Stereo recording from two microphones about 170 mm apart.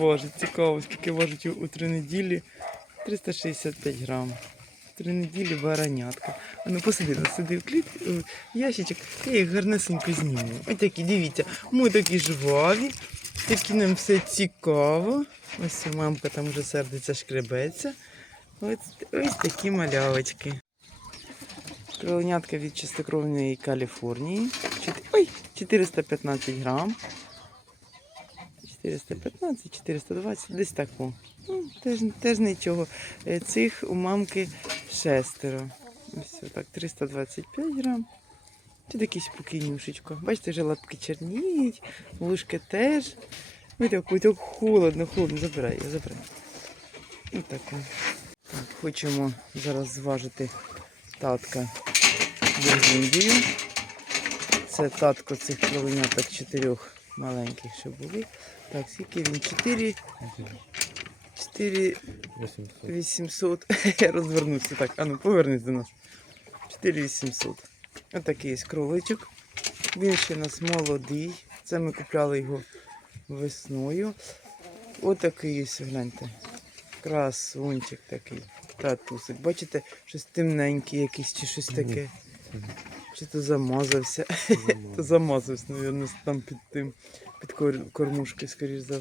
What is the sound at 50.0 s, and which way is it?
Speech, 15° right (ahead or behind).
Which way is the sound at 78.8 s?
Centre (ahead or behind).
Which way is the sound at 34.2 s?
15° right (ahead or behind).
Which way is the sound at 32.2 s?
15° right (ahead or behind).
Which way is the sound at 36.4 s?
5° right (ahead or behind).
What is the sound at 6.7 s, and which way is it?
Speech, 15° right (ahead or behind).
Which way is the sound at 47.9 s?
40° right (ahead or behind).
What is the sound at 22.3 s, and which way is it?
Speech, 5° right (ahead or behind).